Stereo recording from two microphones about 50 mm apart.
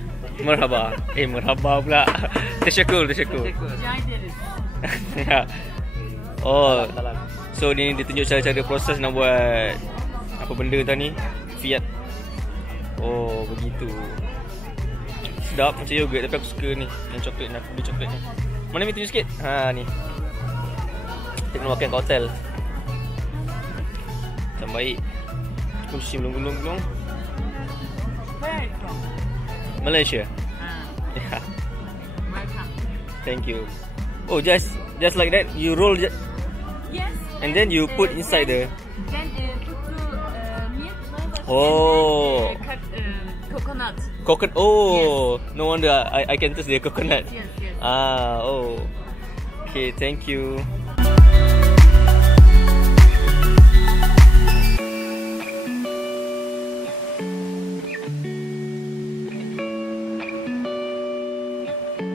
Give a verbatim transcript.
Merhaba. Eh merhaba pula. Tesyakkur, tesyakkur. Rica ederiz. Oh. So ni ditunjuk cara-cara proses nak buat apa benda tadi ni? Fiat. Oh, begitu. Sedap macam yogurt tapi aku suka ni. Yang coklat ni, aku beli coklat ni. Mana ni tunjuk sikit? Ha ni. Kita kena makan kat hotel. Macam baik. Kursi belum-belum-belum. Malaysia. Ha. Thank you. Oh, just just like that you roll just, yes. And then you put inside the then uh, put the uh, milk. Oh. And then, uh, cut, uh, coconut. Coconut. Oh, yes. No wonder I I can taste the coconut. Yes, yes. Ah, oh. Okay, thank you.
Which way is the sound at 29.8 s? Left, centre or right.
Left.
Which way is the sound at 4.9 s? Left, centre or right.
Centre.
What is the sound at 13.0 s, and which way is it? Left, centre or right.
Speech, centre.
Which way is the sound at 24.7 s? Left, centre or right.
Centre.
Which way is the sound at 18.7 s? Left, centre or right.
Left.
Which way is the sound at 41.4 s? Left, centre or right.
Left.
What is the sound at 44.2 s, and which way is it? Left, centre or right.
Speech, left.